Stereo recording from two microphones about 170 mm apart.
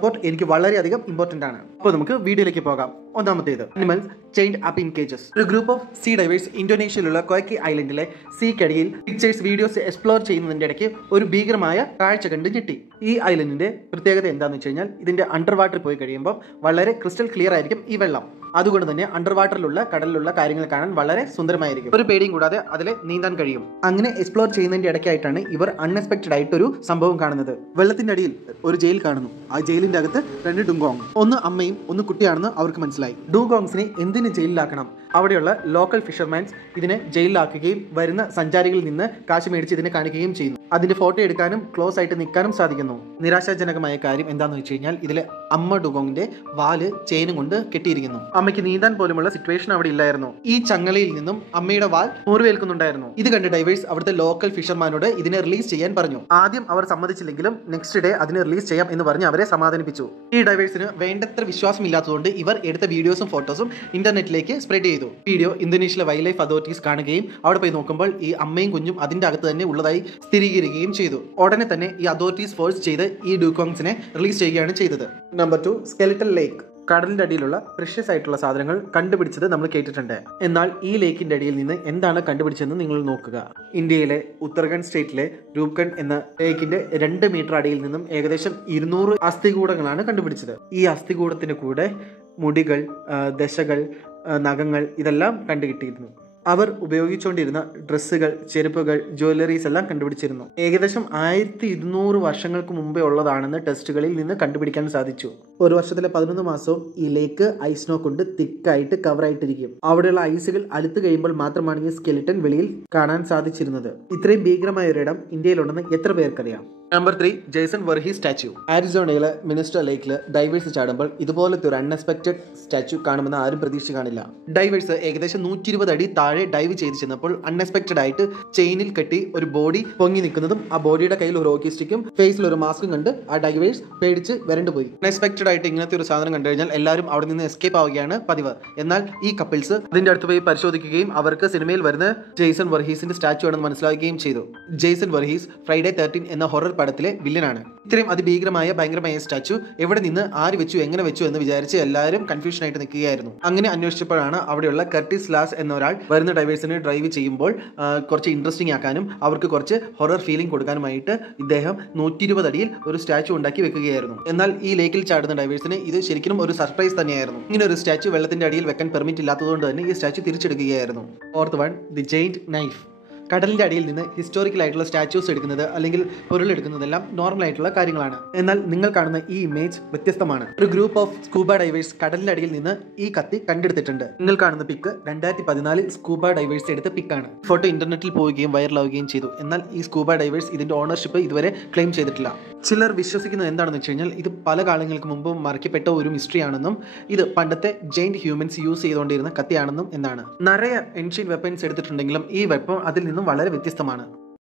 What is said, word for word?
എനിക്ക് വളരെയധികം ഇമ്പോർട്ടന്റ് ആണ്. അപ്പോൾ നമുക്ക് വീഡിയോയിലേക്ക് പോകാം. ഒന്നാമത്തേത് animals chained up in cages. ഒരു group of sea diverse ഇന്തോനേഷ്യയിലുള്ള കൊയ്ക്കി ഐലൻഡിലെ സീക്കടിയിൽ pictures videos explore ചെയ്യുന്നതിന്റെ ഇടയ്ക്ക് ഒരു ഭീകരമായ കാഴ്ച കണ്ട് ഞെട്ടി. ഈ ഐലൻഡിന്റെ പ്രത്യേകത എന്താണെന്ന് വെച്ച് കഴിഞ്ഞാൽ ഇതിന്റെ അണ്ടർ വാട്ടറിൽ പോയി കഴിയുമ്പോൾ വളരെ ക്രിസ്റ്റൽ ക്ലിയർ ആയിരിക്കും ഈ വെള്ളം. അതുകൊണ്ട് തന്നെ അണ്ടർ വാട്ടറിലുള്ള കടലിലുള്ള കാര്യങ്ങൾ കാണാൻ വളരെ സുന്ദരമായിരിക്കും. ഒരു പേടിയും കൂടാതെ അതിൽ നീന്താൻ കഴിയും. അങ്ങനെ എക്സ്പ്ലോർ ചെയ്യുന്നതിന്റെ ഇടയ്ക്കായിട്ടാണ് ഇവർ അൺഎക്സ്പെക്ടഡ് ആയിട്ട് ഒരു സംഭവം കാണുന്നത്. വെള്ളത്തിന്റെ അടിയിൽ ഒരു ജയിൽ കാണുന്നു. ആ ജയിലിന്റെ അകത്ത് രണ്ട് ഡുങ്കോങ്, ഒന്ന് അമ്മയും ഒന്ന് കുട്ടിയാണെന്ന് അവർക്ക് മനസ്സിലായി. ഡുങ്കോങ്സിനെ എന്തിന് ജയിലിലാക്കണം? അവിടെയുള്ള ലോക്കൽ ഫിഷർമാൻസ് ഇതിനെ ജയിലിലാക്കുകയും വരുന്ന സഞ്ചാരികളിൽ നിന്ന് കാശ് മേടിച്ച് ഇതിനെ കാണിക്കുകയും ചെയ്യുന്നു. അതിന്റെ ഫോട്ടോ എടുക്കാനും ക്ലോസ് ആയിട്ട് നിൽക്കാനും സാധിക്കുന്നു. നിരാശാജനകമായ കാര്യം എന്താണെന്ന് വെച്ച് കഴിഞ്ഞാൽ ഇതിലെ അമ്മ ഡുഗോങ്ങിന്റെ വാല് ചെയിനും കൊണ്ട് കെട്ടിയിരിക്കുന്നു. അമ്മയ്ക്ക് നീന്താൻ പോലുമുള്ള സിറ്റുവേഷൻ അവിടെ ഇല്ലായിരുന്നു. ഈ ചങ്ങലയിൽ നിന്നും അമ്മയുടെ വാൽ മുറിവേൽക്കുന്നുണ്ടായിരുന്നു. ഇത് കണ്ട് ഡൈവേഴ്സ് അവിടുത്തെ ലോക്കൽ ഫിഷർമാനോട് ഇതിനെ റിലീസ് ചെയ്യാൻ പറഞ്ഞു. ആദ്യം അവർ സമ്മതിച്ചില്ലെങ്കിലും നെക്സ്റ്റ് ഡേ അതിനെ റിലീസ് ചെയ്യാം എന്ന് പറഞ്ഞ് അവരെ സമാധാനിപ്പിച്ചു. ഈ ഡൈവേഴ്സിന് വേണ്ടത്ര വിശ്വാസം ഇല്ലാത്തതുകൊണ്ട് ഇവർ എടുത്ത വീഡിയോസും ഫോട്ടോസും ഇന്റർനെറ്റിലേക്ക് സ്പ്രെഡ് ചെയ്തു. വീഡിയോ ഇന്തോനേഷ്യയിലെ വൈൽഡ് ലൈഫ് അതോറിറ്റീസ് കാണുകയും അവിടെ പോയി നോക്കുമ്പോൾ ഈ അമ്മയും കുഞ്ഞും അതിന്റെ അകത്ത് തന്നെ ഉള്ളതായി സ്ഥിരീകരിക്കുകയും ചെയ്തു. ഉടനെ തന്നെ ഈ അതോറിറ്റീസ് ഫോഴ്സ് ചെയ്ത് ഈ ഡുഗോങ്സിനെ റിലീസ് ചെയ്യുകയാണ് ചെയ്തത്. നമ്പർ ടു സ്കെലിറ്റൽ ലേക്ക്. കടലിന്റെ അടിയിലുള്ള പ്രഷ്യസ് ആയിട്ടുള്ള സാധനങ്ങൾ കണ്ടുപിടിച്ചത് നമ്മൾ കേട്ടിട്ടുണ്ട്. എന്നാൽ ഈ ലേക്കിന്റെ അടിയിൽ നിന്ന് എന്താണ് കണ്ടുപിടിച്ചതെന്ന് നിങ്ങൾ നോക്കുക. ഇന്ത്യയിലെ ഉത്തരാഖണ്ഡ് സ്റ്റേറ്റിലെ രൂപ്ഖണ്ഡ് എന്ന ലേക്കിന്റെ രണ്ട് മീറ്റർ അടിയിൽ നിന്നും ഏകദേശം ഇരുന്നൂറ് അസ്ഥികൂടങ്ങളാണ് കണ്ടുപിടിച്ചത്. ഈ അസ്ഥികൂടത്തിന് കൂടെ മുടികൾ, ദശകൾ, നഖങ്ങൾ ഇതെല്ലാം കണ്ടുകിട്ടിയിരുന്നു. അവർ ഉപയോഗിച്ചുകൊണ്ടിരുന്ന ഡ്രസ്സുകൾ, ചെരുപ്പുകൾ, ജ്വല്ലറീസ് എല്ലാം കണ്ടുപിടിച്ചിരുന്നു. ഏകദേശം ആയിരത്തി ഇരുന്നൂറ് വർഷങ്ങൾക്ക് മുമ്പേ ഉള്ളതാണെന്ന് ടെസ്റ്റുകളിൽ നിന്ന് കണ്ടുപിടിക്കാൻ സാധിച്ചു. ഒരു വർഷത്തിലെ പതിനൊന്ന് മാസവും ഈ ലേക്ക് ഐസ്നോ കൊണ്ട് തിക്കായിട്ട് കവർ ആയിട്ടിരിക്കും. അവിടെയുള്ള ഐസുകൾ അലുത്ത് കഴിയുമ്പോൾ മാത്രമാണ് ഈ സ്കെലിറ്റൻ വെളിയിൽ കാണാൻ സാധിച്ചിരുന്നത്. ഇത്രയും ഭീകരമായ ഒരിടം ഇന്ത്യയിലുണ്ടെന്ന് എത്ര പേർക്കറിയാം? Number three Jason വെർഹി statue. ആരിസോണയിലെ minister ലേക്കിൽ diverse ചാടുമ്പോൾ ഇതുപോലത്തെ ഒരു അൺഎക്സ്പെക്ടഡ് സ്റ്റാച്യു കാണുമെന്ന് ആരും പ്രതീക്ഷ കാണില്ല. ഡൈവേഴ്സ് ഏകദേശം നൂറ്റി ഇരുപത് അടി താഴെ ഡൈവ് ചെയ്ത് ചെന്നപ്പോൾ അൺഎക്സ്പെക്ടഡ് ആയിട്ട് ചെയിനിൽ കെട്ടി ഒരു ബോഡി പൊങ്ങി നിൽക്കുന്നതും ആ ബോഡിയുടെ കയ്യിൽ ഒരു ഹോക്കി സ്റ്റിക്കും ഫേസിൽ ഒരു മാസ്കും കണ്ട് ആ ഡൈവേഴ്സ് പേടിച്ച് വരണ്ടുപോയി. അൺഎക്സ്പെക്ടഡ് ആയിട്ട് ഇങ്ങനത്തെ ഒരു സാധനം കണ്ടു കഴിഞ്ഞാൽ എല്ലാവരും അവിടെ നിന്ന് എസ്കേപ്പ് ആവുകയാണ് പതിവ്. എന്നാൽ ഈ കപ്പിൾസ് അതിന്റെ അടുത്ത് പോയി പരിശോധിക്കുകയും അവർക്ക് സിനിമയിൽ വരുന്ന ജേസൺ വെർഹീസിന്റെ സ്റ്റാച്യു ആണെന്ന് മനസ്സിലാക്കുകയും ചെയ്തു. ജേസൺ വെർഹീസ് ഫ്രൈഡേ തേർട്ടീൻ എന്ന ഹൊറർ പടത്തിലെ വില്ലനാണ്. ഇത്രയും അതിഭീകരമായ ഭയങ്കരമായ സ്റ്റാച്യു എവിടെ നിന്ന് ആര് വെച്ചു എങ്ങനെ വെച്ചു എന്ന് വിചാരിച്ച് എല്ലാവരും കൺഫ്യൂഷൻ ആയിട്ട് നിൽക്കുകയായിരുന്നു. അങ്ങനെ അന്വേഷിച്ചപ്പോഴാണ് അവിടെയുള്ള കർട്ടിസ് ലാസ് എന്ന ഒരാൾ വരുന്ന ഡൈവേഴ്സിനെ ഡ്രൈവ് ചെയ്യുമ്പോൾ കുറച്ച് ഇൻട്രസ്റ്റിംഗ് ആക്കാനും അവർക്ക് കുറച്ച് ഹൊറർ ഫീലിംഗ് കൊടുക്കാനുമായിട്ട് ഇദ്ദേഹം നൂറ്റി ഇരുപത് അടിയിൽ ഒരു സ്റ്റാച്യു ഉണ്ടാക്കി വെക്കുകയായിരുന്നു. എന്നാൽ ഈ ലേക്കിൽ ചാടുന്ന ഡൈവേഴ്സിന് ഇത് ശരിക്കും ഒരു സർപ്രൈസ് തന്നെയായിരുന്നു. ഇങ്ങനെ ഒരു സ്റ്റാച്യു വെള്ളത്തിന്റെ അടിയിൽ വെക്കാൻ പെർമിറ്റ് ഇല്ലാത്തതുകൊണ്ട് തന്നെ ഈ statue തിരിച്ചെടുക്കുകയായിരുന്നു. Fourth one the giant knife. കടലിന്റെ അടിയിൽ നിന്ന് ഹിസ്റ്റോറിക്കൽ ആയിട്ടുള്ള സ്റ്റാച്യൂസ് എടുക്കുന്നത് അല്ലെങ്കിൽ പൊരുളെടുക്കുന്നതെല്ലാം നോർമൽ ആയിട്ടുള്ള കാര്യങ്ങളാണ്. എന്നാൽ നിങ്ങൾ കാണുന്ന ഈ ഇമേജ് വ്യത്യസ്തമാണ്. ഒരു ഗ്രൂപ്പ് ഓഫ് സ്കൂബ ഡൈവേഴ്സ് കടലിന്റെ അടിയിൽ നിന്ന് ഈ കത്തി കണ്ടെടുത്തിട്ടുണ്ട്. നിങ്ങൾ കാണുന്ന പിക്ക് രണ്ടായിരത്തി പതിനാലിൽ സ്കൂബ ഡൈവേഴ്സ് എടുത്ത പിക്കാണ്. ഫോട്ടോ ഇന്റർനെറ്റിൽ പോവുകയും വൈറലാവുകയും ചെയ്തു. എന്നാൽ ഈ സ്കൂബ ഡൈവേഴ്സ് ഇതിന്റെ ഓണർഷിപ്പ് ഇതുവരെ ക്ലെയിം ചെയ്തിട്ടില്ല. ചിലർ വിശ്വസിക്കുന്നത് എന്താണെന്ന് വെച്ച് കഴിഞ്ഞാൽ ഇത് പല കാലങ്ങൾക്ക് മുമ്പ് മറക്കപ്പെട്ട ഒരു മിസ്റ്ററി ആണെന്നും ഇത് പണ്ടത്തെ ജെയിന്റ് ഹ്യൂമൻസ് യൂസ് ചെയ്തുകൊണ്ടിരുന്ന കത്തിയാണെന്നും എന്നാണ്. നിറയെ ഏൻഷ്യന്റ് വെപ്പൺസ് എടുത്തിട്ടുണ്ടെങ്കിലും ഈ വെപ്പൺ അതിൽ നിന്നും വളരെ വ്യത്യസ്തമാണ്.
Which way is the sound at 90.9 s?
10° right (ahead or behind).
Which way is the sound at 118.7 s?
30° right (ahead or behind).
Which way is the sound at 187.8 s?
35° right (ahead or behind).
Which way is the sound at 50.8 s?
25° right (ahead or behind).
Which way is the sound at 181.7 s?
35° right (ahead or behind).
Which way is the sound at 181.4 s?
35° right (ahead or behind).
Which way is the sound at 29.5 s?
20° right (ahead or behind).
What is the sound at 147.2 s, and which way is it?
Speech, 30° right (ahead or behind).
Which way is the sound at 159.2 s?
20° right (ahead or behind).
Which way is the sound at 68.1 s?
20° right (ahead or behind).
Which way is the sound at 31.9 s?
15° right (ahead or behind).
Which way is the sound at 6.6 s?
45° right (ahead or behind).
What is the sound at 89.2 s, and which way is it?
Speech, 20° right (ahead or behind).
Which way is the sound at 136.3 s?
25° right (ahead or behind).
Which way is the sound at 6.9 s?
20° right (ahead or behind).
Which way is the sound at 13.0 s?
15° right (ahead or behind).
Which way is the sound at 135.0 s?
15° right (ahead or behind).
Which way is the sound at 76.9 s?
25° right (ahead or behind).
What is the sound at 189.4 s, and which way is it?
Speech, 15° right (ahead or behind).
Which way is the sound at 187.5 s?
20° right (ahead or behind).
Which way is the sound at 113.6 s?
15° right (ahead or behind).